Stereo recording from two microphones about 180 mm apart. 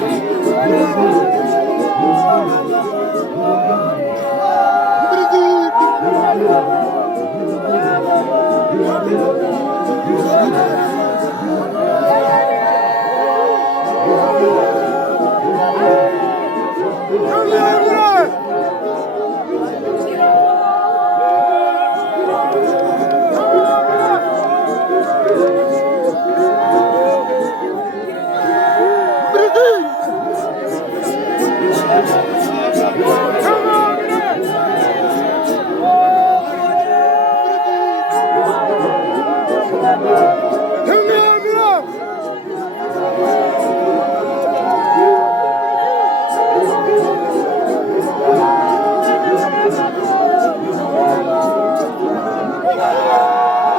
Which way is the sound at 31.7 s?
40° left (ahead or behind).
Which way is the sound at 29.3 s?
10° left (ahead or behind).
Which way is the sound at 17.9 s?
15° right (ahead or behind).